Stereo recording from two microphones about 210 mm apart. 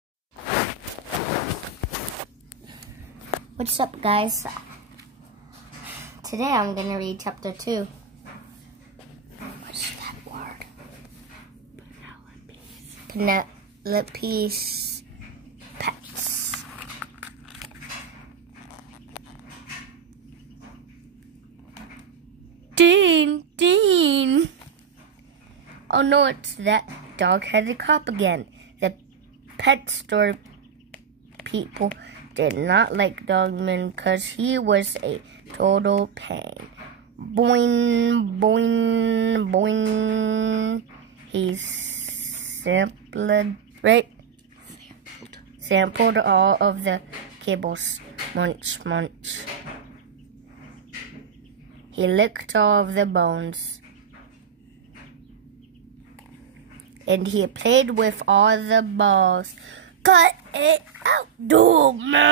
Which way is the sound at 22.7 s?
60° right (ahead or behind).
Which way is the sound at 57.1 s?
60° right (ahead or behind).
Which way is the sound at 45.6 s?
60° right (ahead or behind).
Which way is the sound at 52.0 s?
60° right (ahead or behind).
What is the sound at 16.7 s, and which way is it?
Biting, 5° right (ahead or behind).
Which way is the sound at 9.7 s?
45° right (ahead or behind).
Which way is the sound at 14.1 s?
45° right (ahead or behind).